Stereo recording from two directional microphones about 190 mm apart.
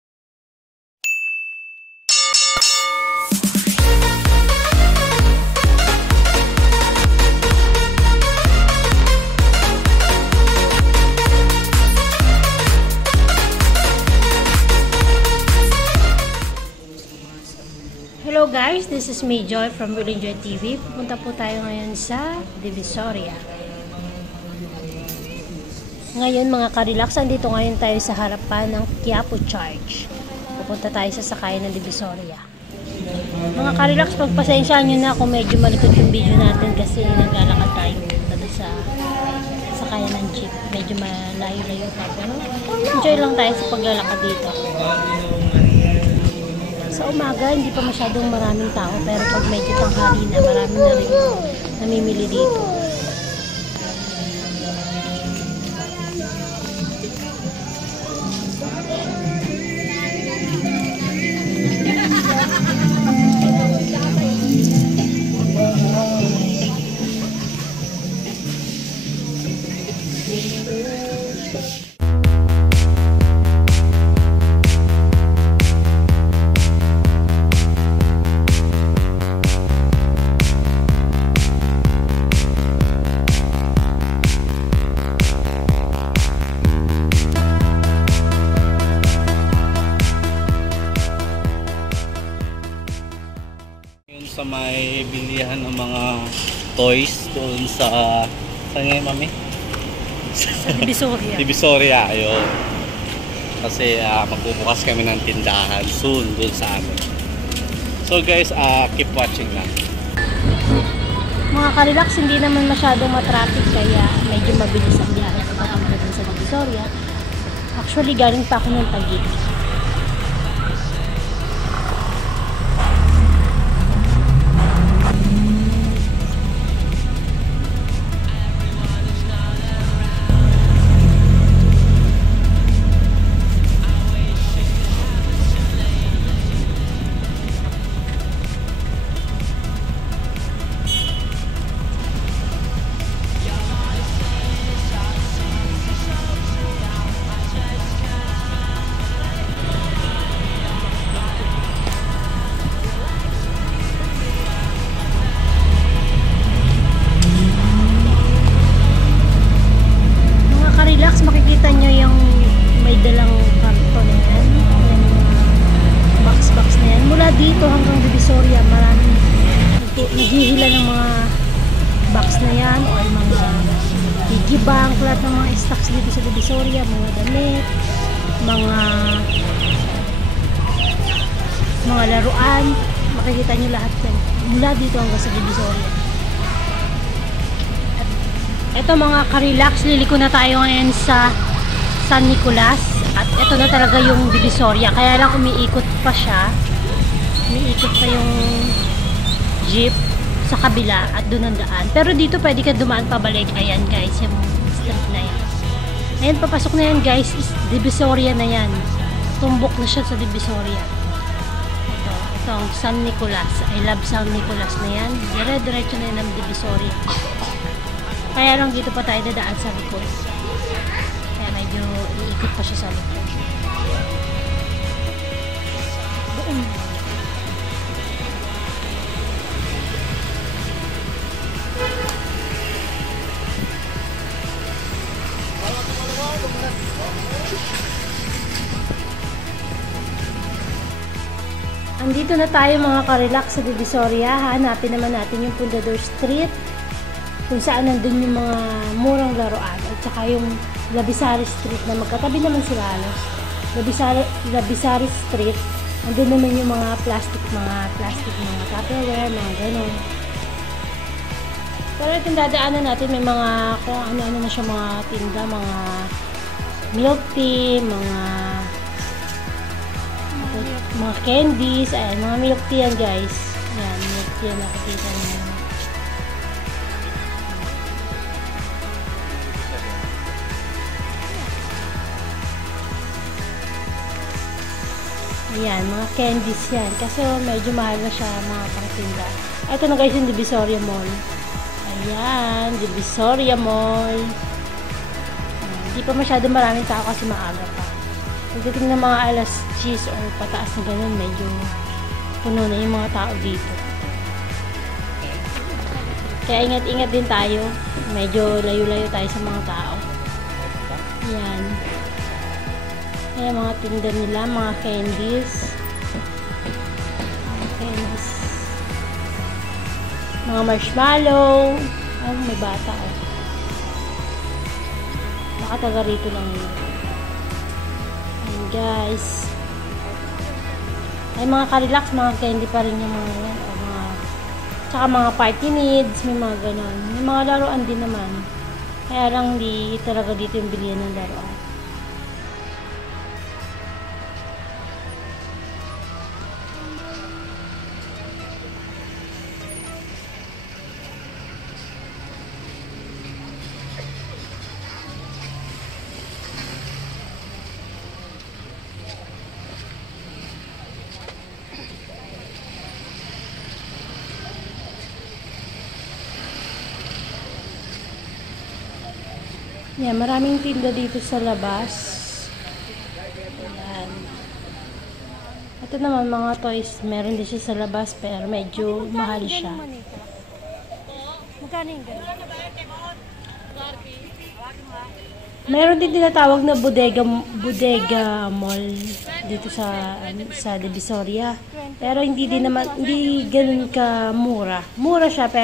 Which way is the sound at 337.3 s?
10° left (ahead or behind).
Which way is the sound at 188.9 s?
10° left (ahead or behind).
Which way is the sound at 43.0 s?
Centre (ahead or behind).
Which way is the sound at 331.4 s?
5° left (ahead or behind).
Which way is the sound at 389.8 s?
10° left (ahead or behind).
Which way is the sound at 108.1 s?
35° left (ahead or behind).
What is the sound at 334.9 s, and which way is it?
Speech, 5° left (ahead or behind).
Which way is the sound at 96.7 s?
35° left (ahead or behind).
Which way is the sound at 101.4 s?
45° left (ahead or behind).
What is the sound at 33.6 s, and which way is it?
A woman's voice, 5° left (ahead or behind).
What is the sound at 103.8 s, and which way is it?
Speech, 25° left (ahead or behind).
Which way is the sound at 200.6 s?
10° left (ahead or behind).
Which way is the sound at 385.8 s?
15° left (ahead or behind).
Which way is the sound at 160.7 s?
20° left (ahead or behind).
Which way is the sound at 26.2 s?
25° left (ahead or behind).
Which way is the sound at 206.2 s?
Centre (ahead or behind).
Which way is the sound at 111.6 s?
15° left (ahead or behind).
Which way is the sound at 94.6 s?
30° left (ahead or behind).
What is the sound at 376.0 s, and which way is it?
A woman's voice, 5° left (ahead or behind).